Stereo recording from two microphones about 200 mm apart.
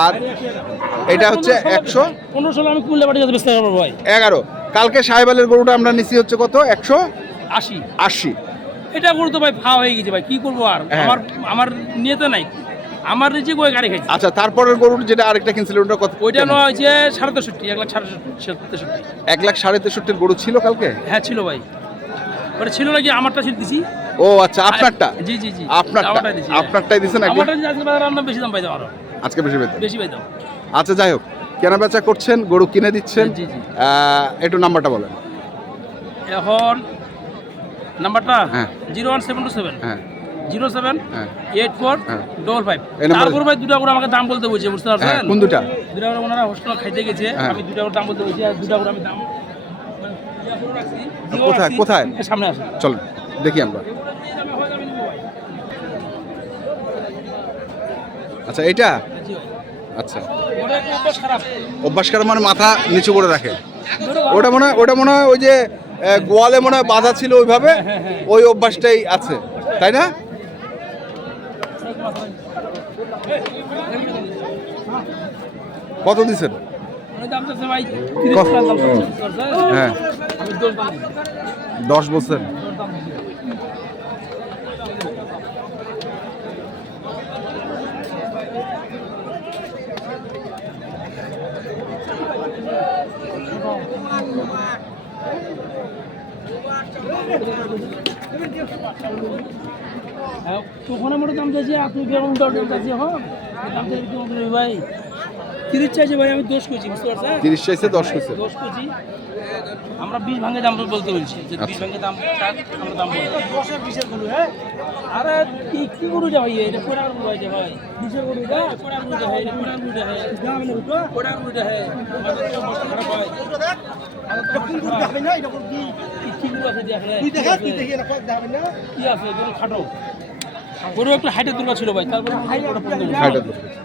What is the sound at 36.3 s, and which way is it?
Speech, centre (ahead or behind).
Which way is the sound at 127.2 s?
40° left (ahead or behind).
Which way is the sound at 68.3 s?
Centre (ahead or behind).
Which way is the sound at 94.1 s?
60° left (ahead or behind).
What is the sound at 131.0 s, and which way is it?
Speech, 35° left (ahead or behind).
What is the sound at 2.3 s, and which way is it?
Speech, 40° left (ahead or behind).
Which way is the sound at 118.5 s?
30° left (ahead or behind).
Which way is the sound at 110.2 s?
Centre (ahead or behind).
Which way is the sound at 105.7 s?
55° left (ahead or behind).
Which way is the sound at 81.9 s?
10° right (ahead or behind).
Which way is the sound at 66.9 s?
Centre (ahead or behind).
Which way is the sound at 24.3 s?
Centre (ahead or behind).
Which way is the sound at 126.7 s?
50° left (ahead or behind).